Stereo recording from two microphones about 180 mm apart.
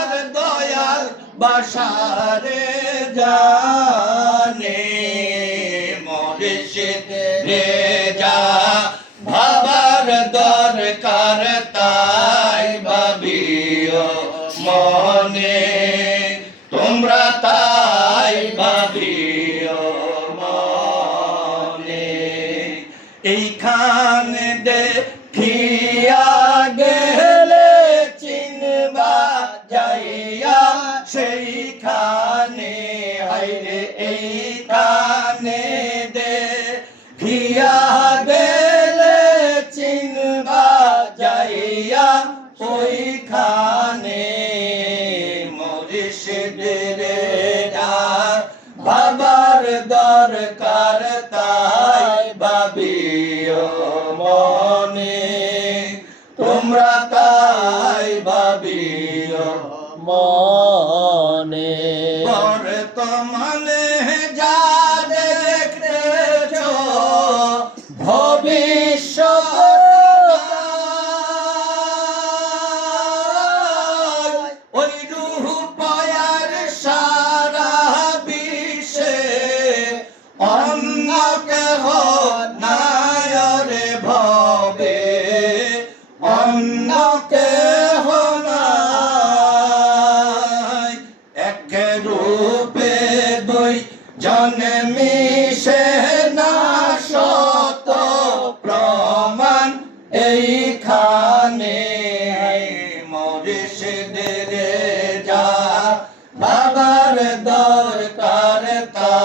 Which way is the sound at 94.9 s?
20° right (ahead or behind).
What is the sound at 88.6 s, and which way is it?
Music, 20° right (ahead or behind).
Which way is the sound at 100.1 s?
20° right (ahead or behind).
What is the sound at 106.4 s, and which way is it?
Chant, 25° right (ahead or behind).